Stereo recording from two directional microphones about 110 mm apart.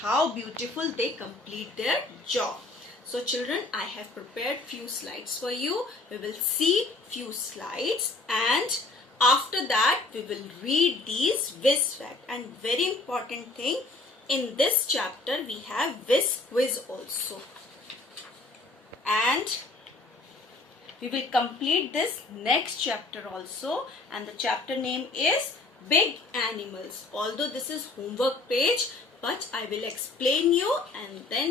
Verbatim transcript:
how beautiful they complete their job. So children, I have prepared few slides for you. We will see few slides and after that we will read these whiz fact. And very important thing, in this chapter we have whiz quiz also. And we will complete this next chapter also, and the chapter name is Big Animals. Although this is homework page, but I will explain you and then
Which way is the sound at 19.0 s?
10° left (ahead or behind).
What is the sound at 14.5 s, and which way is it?
A woman's voice, 5° left (ahead or behind).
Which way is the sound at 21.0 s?
5° left (ahead or behind).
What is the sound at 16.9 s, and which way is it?
Speech, 20° left (ahead or behind).